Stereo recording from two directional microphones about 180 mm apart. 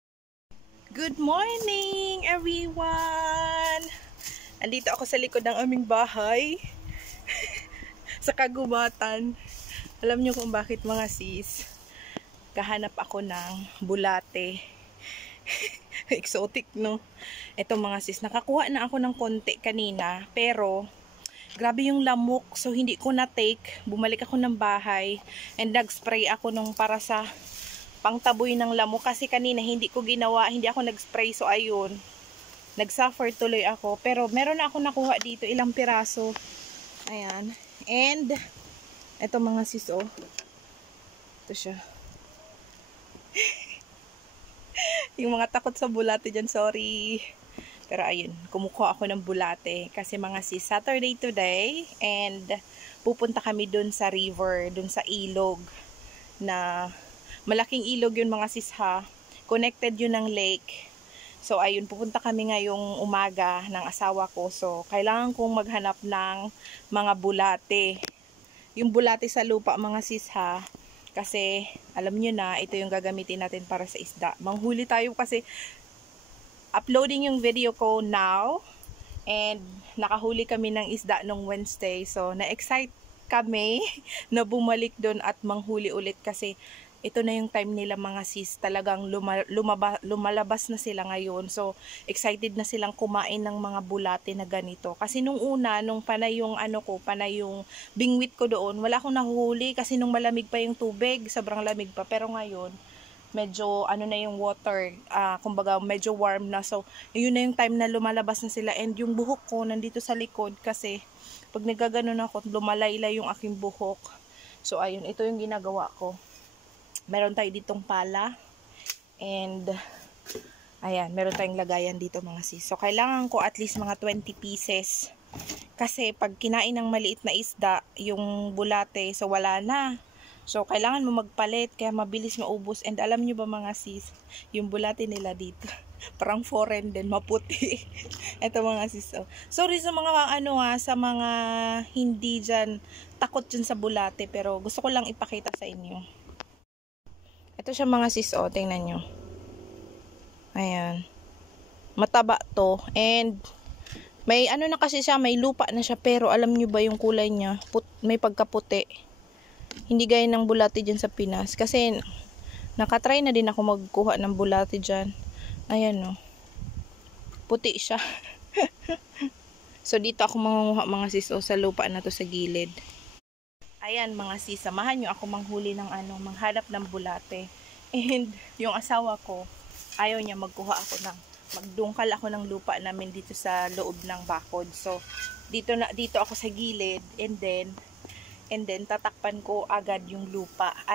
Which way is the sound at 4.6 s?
Centre (ahead or behind).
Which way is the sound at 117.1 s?
20° right (ahead or behind).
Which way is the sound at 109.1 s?
15° right (ahead or behind).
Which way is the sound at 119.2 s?
Centre (ahead or behind).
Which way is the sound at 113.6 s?
20° right (ahead or behind).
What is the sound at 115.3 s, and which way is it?
Speech, 20° right (ahead or behind).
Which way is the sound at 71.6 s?
5° right (ahead or behind).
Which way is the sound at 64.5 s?
20° right (ahead or behind).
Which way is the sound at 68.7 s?
15° right (ahead or behind).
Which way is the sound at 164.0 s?
Centre (ahead or behind).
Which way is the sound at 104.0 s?
Centre (ahead or behind).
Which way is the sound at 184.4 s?
15° right (ahead or behind).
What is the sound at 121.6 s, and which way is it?
A woman's voice, 20° right (ahead or behind).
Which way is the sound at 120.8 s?
Centre (ahead or behind).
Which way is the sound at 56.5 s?
Centre (ahead or behind).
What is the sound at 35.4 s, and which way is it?
Speech, 15° right (ahead or behind).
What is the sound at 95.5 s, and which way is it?
Speech, 5° right (ahead or behind).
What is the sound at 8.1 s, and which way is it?
Speech, 5° right (ahead or behind).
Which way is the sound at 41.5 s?
25° right (ahead or behind).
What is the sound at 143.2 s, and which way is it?
Speech, 5° right (ahead or behind).